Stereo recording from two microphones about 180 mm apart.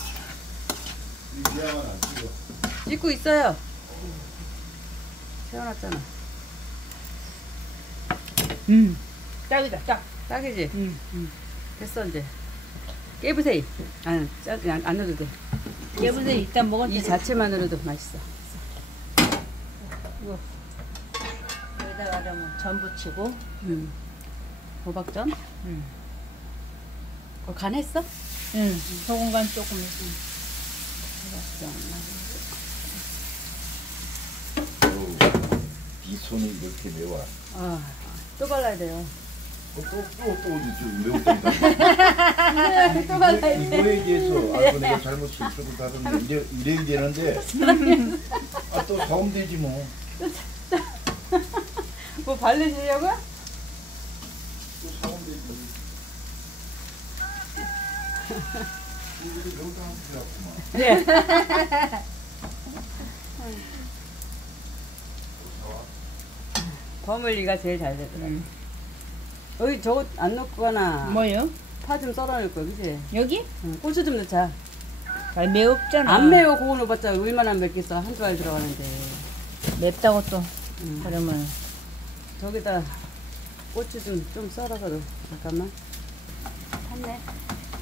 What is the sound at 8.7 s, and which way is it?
Speech, 35° right (ahead or behind).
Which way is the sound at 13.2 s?
Centre (ahead or behind).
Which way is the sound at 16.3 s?
50° right (ahead or behind).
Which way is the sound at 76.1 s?
20° left (ahead or behind).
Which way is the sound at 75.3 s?
35° right (ahead or behind).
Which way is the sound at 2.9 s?
Centre (ahead or behind).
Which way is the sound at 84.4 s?
20° left (ahead or behind).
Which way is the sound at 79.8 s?
20° right (ahead or behind).